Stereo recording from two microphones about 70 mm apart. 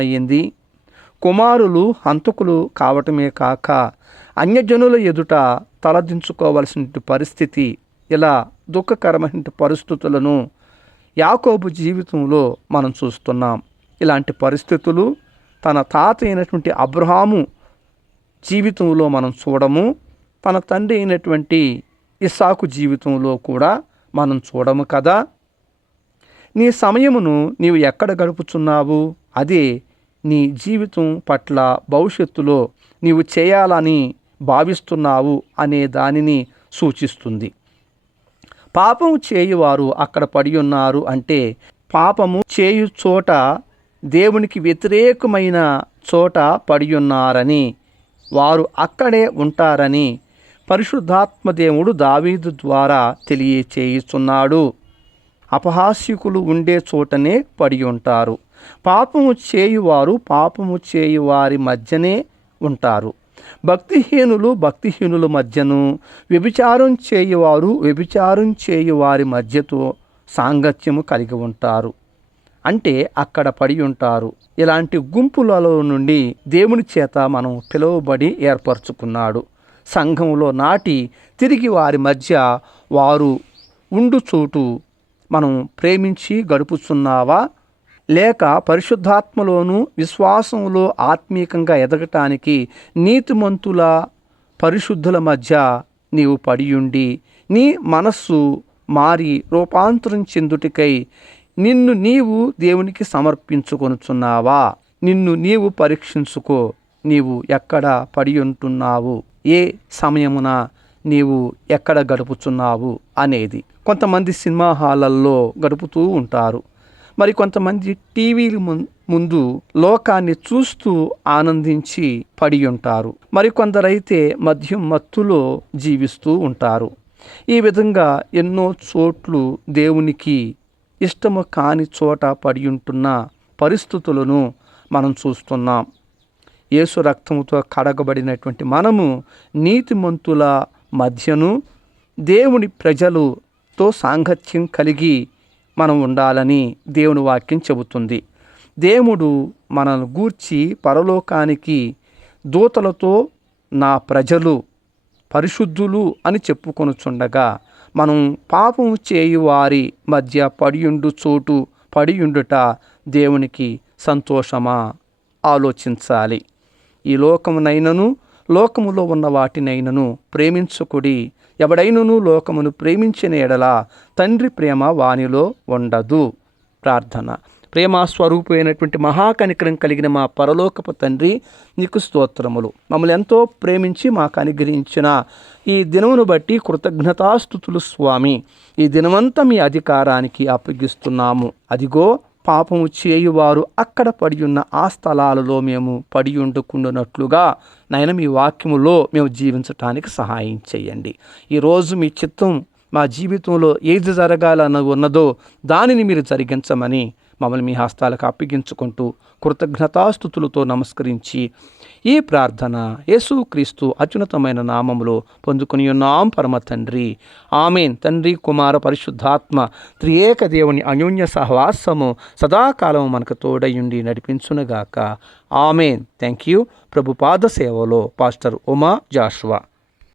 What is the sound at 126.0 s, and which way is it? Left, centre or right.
Speech, centre.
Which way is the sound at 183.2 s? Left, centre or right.
Right.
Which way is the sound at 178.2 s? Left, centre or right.
Right.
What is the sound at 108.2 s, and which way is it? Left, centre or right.
Speech, right.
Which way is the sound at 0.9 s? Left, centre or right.
Right.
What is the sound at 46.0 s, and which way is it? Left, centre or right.
A man's voice, centre.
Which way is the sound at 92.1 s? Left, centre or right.
Centre.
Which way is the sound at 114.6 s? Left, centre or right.
Right.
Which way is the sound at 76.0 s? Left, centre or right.
Right.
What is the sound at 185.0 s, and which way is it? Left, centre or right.
Speech, right.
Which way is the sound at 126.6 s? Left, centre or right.
Right.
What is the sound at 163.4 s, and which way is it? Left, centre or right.
Speech, centre.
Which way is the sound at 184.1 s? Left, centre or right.
Right.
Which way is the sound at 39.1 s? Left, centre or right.
Right.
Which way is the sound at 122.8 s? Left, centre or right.
Centre.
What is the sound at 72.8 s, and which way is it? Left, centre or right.
Speech, centre.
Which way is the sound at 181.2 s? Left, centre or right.
Right.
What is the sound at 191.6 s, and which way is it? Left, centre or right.
Speech, right.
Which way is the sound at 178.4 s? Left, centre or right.
Right.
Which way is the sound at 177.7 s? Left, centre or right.
Centre.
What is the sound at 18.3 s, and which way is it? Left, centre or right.
Speech, right.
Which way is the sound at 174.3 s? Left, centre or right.
Right.